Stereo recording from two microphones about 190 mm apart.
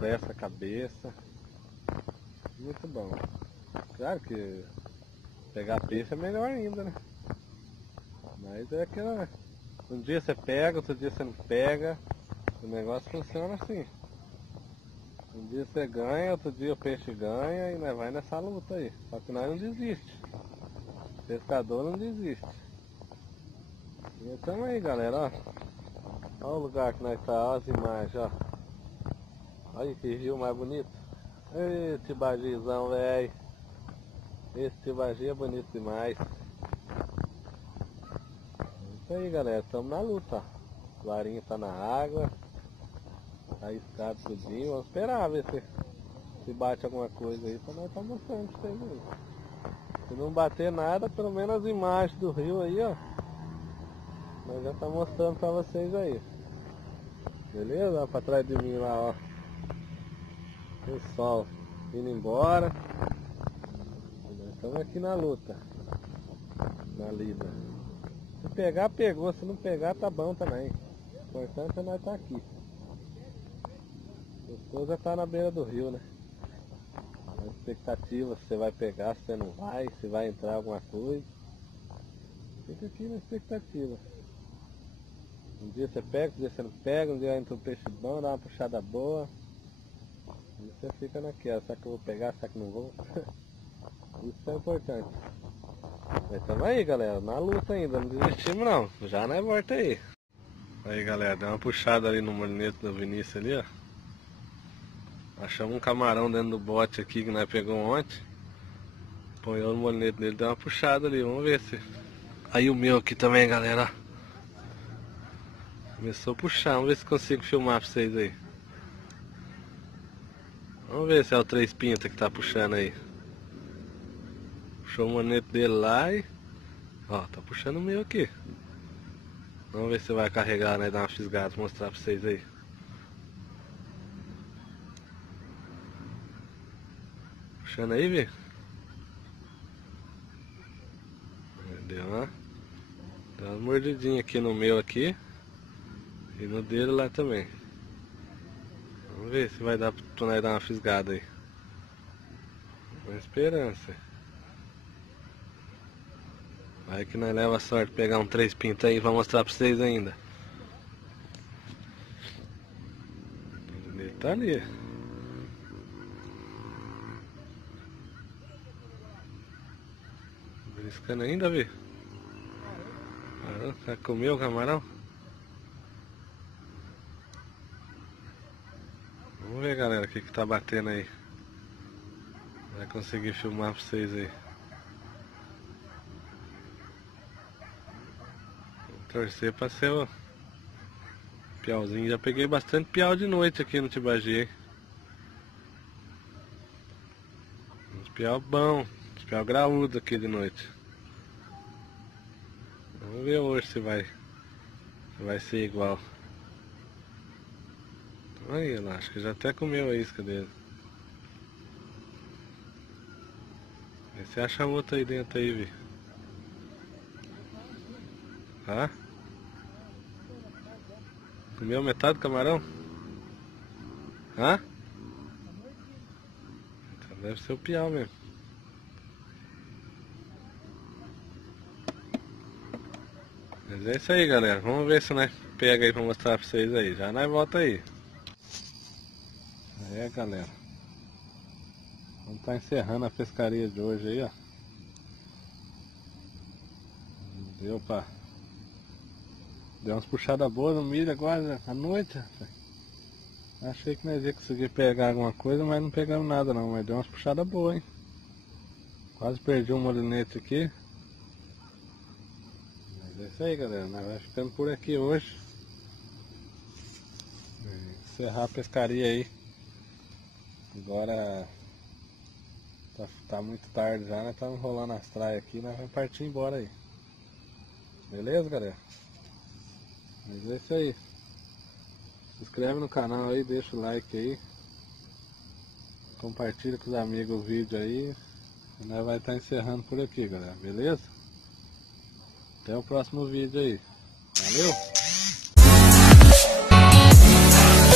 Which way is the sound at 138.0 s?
10° left (ahead or behind).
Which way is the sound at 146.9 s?
20° left (ahead or behind).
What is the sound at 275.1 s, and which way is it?
Speech, 15° right (ahead or behind).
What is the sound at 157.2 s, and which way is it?
Speech, 25° left (ahead or behind).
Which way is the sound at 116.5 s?
5° left (ahead or behind).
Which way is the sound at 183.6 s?
5° right (ahead or behind).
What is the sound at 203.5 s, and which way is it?
Speech, 15° left (ahead or behind).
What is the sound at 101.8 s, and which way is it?
Speech, 5° left (ahead or behind).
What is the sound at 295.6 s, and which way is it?
Music, centre (ahead or behind).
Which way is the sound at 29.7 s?
Centre (ahead or behind).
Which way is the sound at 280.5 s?
25° left (ahead or behind).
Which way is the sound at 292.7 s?
20° left (ahead or behind).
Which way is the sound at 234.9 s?
Centre (ahead or behind).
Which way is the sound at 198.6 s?
Centre (ahead or behind).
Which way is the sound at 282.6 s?
20° left (ahead or behind).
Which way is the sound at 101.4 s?
15° left (ahead or behind).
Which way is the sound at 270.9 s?
30° right (ahead or behind).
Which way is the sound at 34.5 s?
5° right (ahead or behind).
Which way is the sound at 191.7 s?
5° left (ahead or behind).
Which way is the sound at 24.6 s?
Centre (ahead or behind).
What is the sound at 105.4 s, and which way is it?
Speech, 5° left (ahead or behind).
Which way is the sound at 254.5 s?
15° left (ahead or behind).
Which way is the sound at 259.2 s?
5° left (ahead or behind).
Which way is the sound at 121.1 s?
10° left (ahead or behind).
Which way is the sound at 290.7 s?
10° left (ahead or behind).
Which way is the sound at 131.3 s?
25° left (ahead or behind).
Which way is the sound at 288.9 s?
25° left (ahead or behind).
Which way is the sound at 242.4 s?
5° right (ahead or behind).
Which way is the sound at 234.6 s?
10° left (ahead or behind).